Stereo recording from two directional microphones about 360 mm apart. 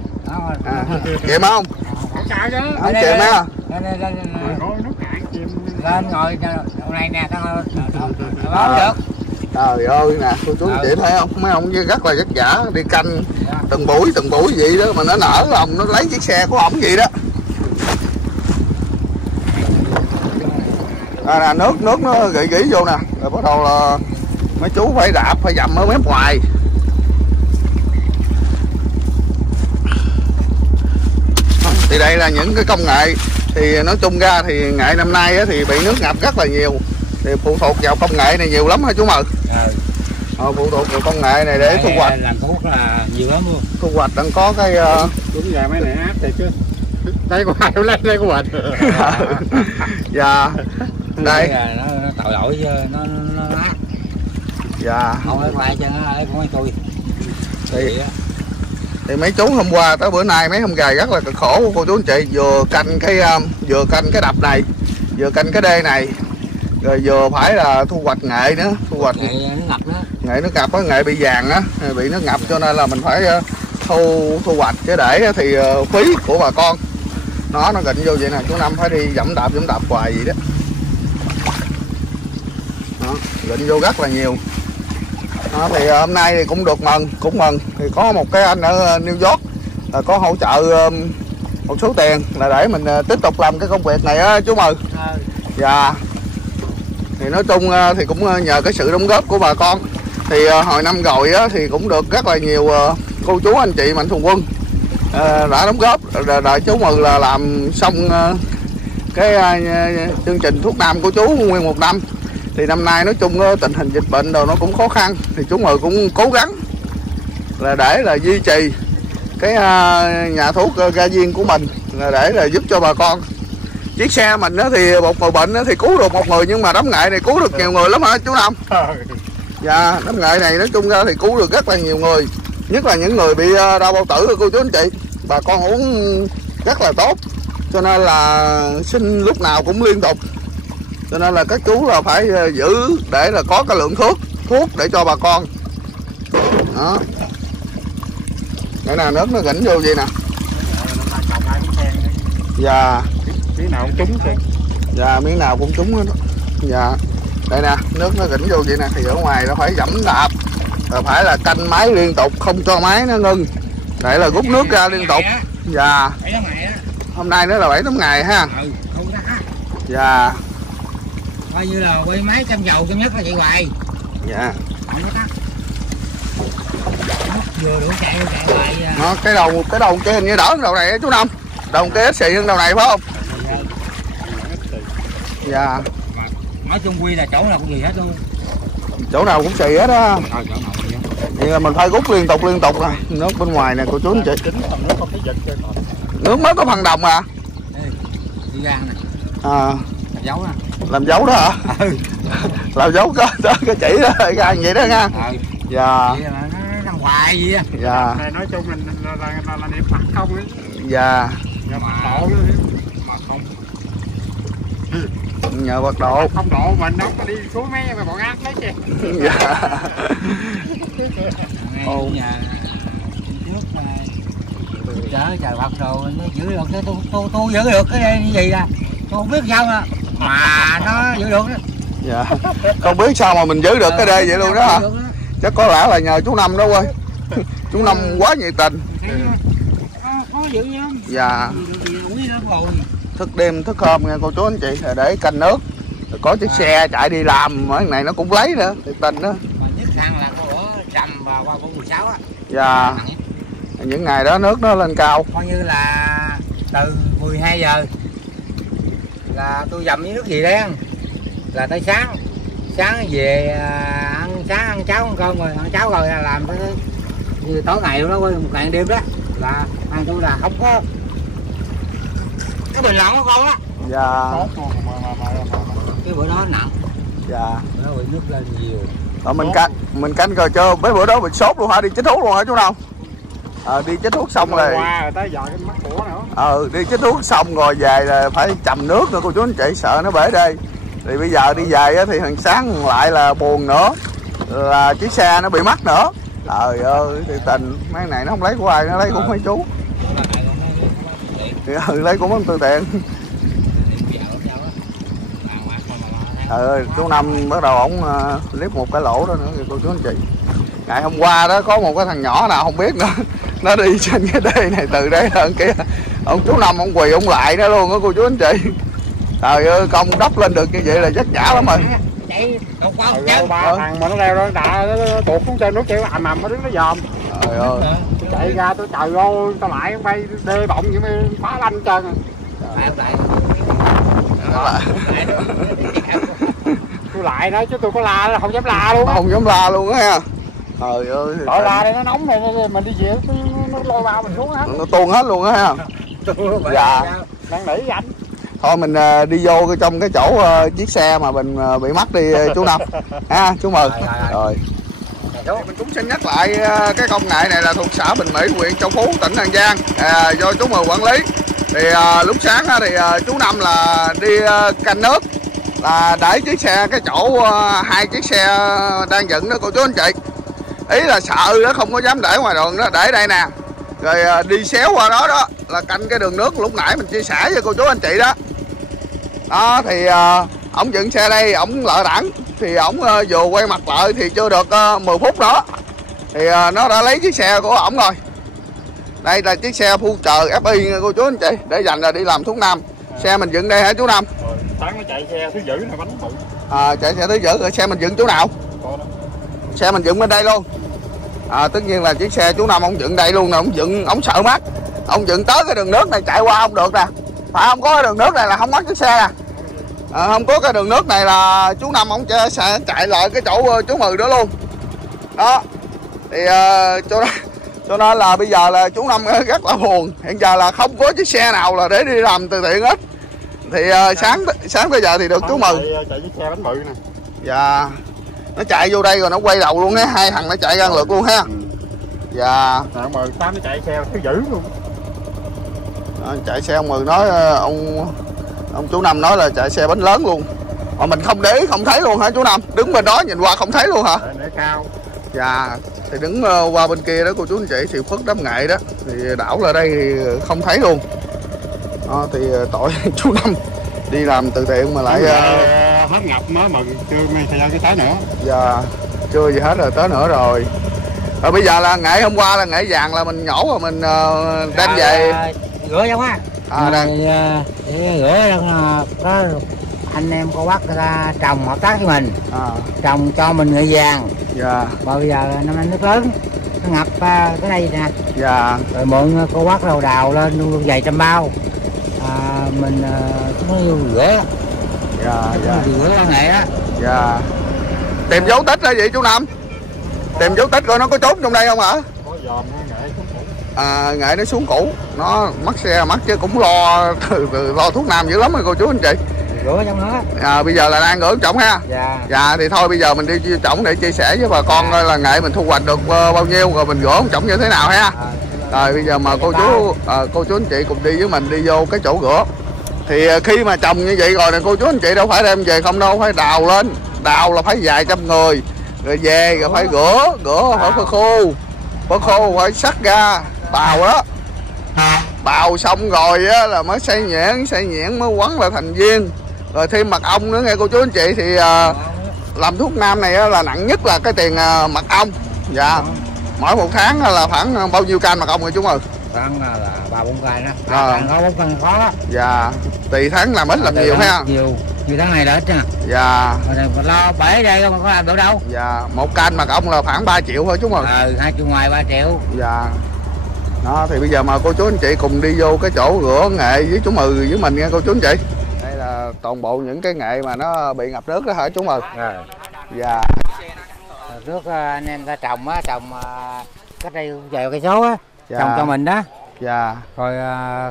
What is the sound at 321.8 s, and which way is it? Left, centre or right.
Speech, centre.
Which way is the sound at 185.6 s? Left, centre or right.
Centre.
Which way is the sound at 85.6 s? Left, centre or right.
Centre.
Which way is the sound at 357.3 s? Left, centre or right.
Centre.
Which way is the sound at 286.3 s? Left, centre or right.
Centre.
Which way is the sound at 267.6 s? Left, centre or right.
Centre.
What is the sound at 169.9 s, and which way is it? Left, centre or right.
Speech, centre.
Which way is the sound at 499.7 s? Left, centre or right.
Centre.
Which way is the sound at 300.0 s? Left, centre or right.
Centre.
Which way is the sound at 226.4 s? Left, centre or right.
Centre.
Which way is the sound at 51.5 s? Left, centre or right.
Centre.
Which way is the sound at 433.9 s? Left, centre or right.
Centre.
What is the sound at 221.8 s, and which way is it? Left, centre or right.
Speech, centre.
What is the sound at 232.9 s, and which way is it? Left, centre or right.
Speech, centre.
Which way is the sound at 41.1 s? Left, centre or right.
Centre.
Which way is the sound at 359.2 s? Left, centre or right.
Centre.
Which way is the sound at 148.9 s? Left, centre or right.
Centre.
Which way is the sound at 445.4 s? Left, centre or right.
Centre.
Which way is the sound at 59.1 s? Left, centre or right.
Centre.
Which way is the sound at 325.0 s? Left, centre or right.
Centre.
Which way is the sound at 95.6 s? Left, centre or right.
Centre.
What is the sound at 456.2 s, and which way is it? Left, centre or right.
Speech, right.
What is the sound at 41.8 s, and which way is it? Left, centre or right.
Speech, right.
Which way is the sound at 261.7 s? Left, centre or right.
Centre.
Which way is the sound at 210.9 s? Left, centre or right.
Centre.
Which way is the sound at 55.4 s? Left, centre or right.
Centre.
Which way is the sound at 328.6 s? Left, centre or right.
Centre.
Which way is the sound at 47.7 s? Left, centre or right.
Centre.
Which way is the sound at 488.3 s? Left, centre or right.
Centre.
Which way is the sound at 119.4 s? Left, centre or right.
Centre.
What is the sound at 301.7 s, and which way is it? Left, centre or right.
Speech, centre.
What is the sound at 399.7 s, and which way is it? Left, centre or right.
Speech, centre.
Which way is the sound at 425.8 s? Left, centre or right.
Centre.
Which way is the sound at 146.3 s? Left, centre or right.
Right.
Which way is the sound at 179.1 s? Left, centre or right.
Centre.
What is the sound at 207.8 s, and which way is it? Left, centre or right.
Speech, centre.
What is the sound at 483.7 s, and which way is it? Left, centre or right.
Speech, centre.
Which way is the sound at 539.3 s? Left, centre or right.
Left.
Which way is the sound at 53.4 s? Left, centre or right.
Centre.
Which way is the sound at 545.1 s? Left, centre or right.
Left.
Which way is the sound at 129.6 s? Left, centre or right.
Centre.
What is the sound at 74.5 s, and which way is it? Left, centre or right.
Speech, centre.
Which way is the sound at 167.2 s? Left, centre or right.
Centre.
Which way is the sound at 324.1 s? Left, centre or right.
Centre.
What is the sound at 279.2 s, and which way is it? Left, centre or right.
Speech, centre.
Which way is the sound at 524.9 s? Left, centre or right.
Left.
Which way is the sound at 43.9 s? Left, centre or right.
Centre.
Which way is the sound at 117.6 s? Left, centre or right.
Centre.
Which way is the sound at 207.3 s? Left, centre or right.
Centre.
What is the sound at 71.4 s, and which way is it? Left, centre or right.
Speech, centre.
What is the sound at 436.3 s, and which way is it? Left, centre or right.
Speech, centre.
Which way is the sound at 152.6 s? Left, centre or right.
Centre.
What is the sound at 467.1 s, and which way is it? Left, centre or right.
Speech, centre.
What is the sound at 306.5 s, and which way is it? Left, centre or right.
Speech, centre.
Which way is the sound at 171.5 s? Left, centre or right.
Right.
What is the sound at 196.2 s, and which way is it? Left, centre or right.
Speech, centre.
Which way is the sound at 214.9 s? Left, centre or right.
Centre.